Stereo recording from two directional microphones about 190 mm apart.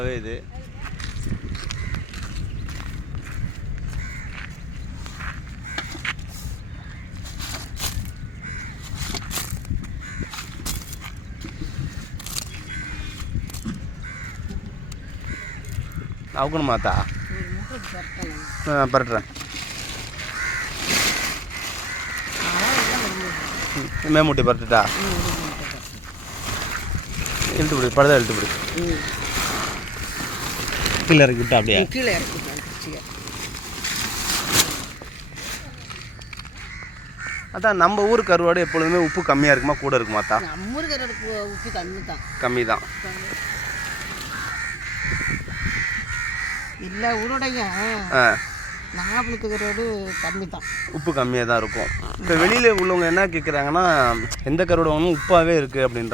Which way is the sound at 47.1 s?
25° left (ahead or behind).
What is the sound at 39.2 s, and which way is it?
Speech, 15° left (ahead or behind).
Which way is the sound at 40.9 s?
15° left (ahead or behind).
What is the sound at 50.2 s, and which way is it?
Speech, 50° left (ahead or behind).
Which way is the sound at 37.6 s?
15° left (ahead or behind).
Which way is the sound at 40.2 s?
Centre (ahead or behind).